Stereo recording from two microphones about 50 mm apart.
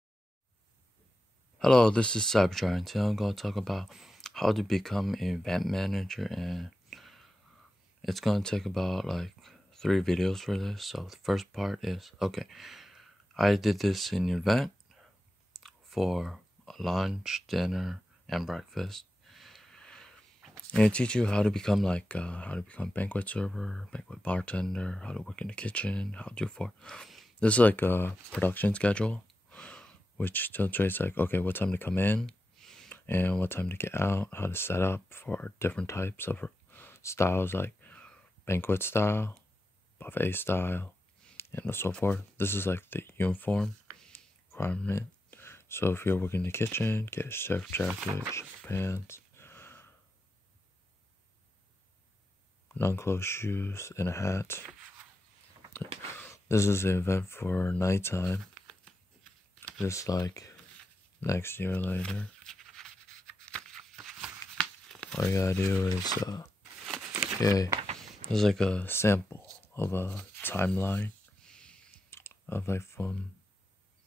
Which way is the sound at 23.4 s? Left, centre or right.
Centre.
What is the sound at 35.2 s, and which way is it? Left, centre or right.
Speech, left.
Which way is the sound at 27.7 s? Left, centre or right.
Left.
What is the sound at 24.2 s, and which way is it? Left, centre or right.
Speech, left.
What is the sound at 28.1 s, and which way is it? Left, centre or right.
Speech, left.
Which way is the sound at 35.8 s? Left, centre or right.
Left.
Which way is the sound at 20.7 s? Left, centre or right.
Left.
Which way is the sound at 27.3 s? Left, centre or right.
Left.